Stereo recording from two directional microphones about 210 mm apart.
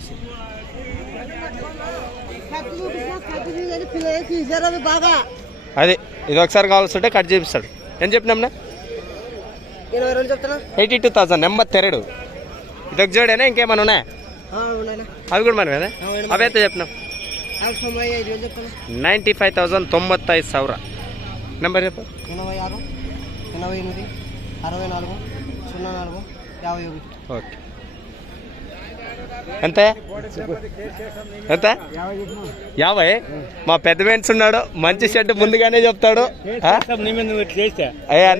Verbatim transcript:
అది ఇది ఒకసారి కావాల్సి కట్ చేపిస్తాడు. ఎంత చెప్పినాం ఇరవై రెండు చెప్తున్నా ఎయిటీ టూ థౌసండ్ నెంబర్ తెరడు. ఇది ఒక జోడేనా ఇంకేమైనా ఉన్నాయా? అవి కూడా మనమేనా? అవి అయితే చెప్పినాం నైంటీ ఫైవ్ థౌసండ్ తొంభత్తైదు ಸಾವಿರ. నెంబర్ చెప్పు. ఎనభై ఆరు ఎనభై ఎనిమిది అరవై నాలుగు సున్నా నాలుగు యాభై ఒకటి. ఓకే ఎంత ఎంత యాభై. మా పెద్ద మెన్స్ ఉన్నాడు, మంచి షర్ట్ ముందుగానే చెప్తాడు.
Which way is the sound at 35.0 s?
15° left (ahead or behind).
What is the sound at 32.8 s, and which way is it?
A man's voice, 20° left (ahead or behind).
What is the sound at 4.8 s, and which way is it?
A man's voice, 50° left (ahead or behind).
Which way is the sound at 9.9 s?
55° left (ahead or behind).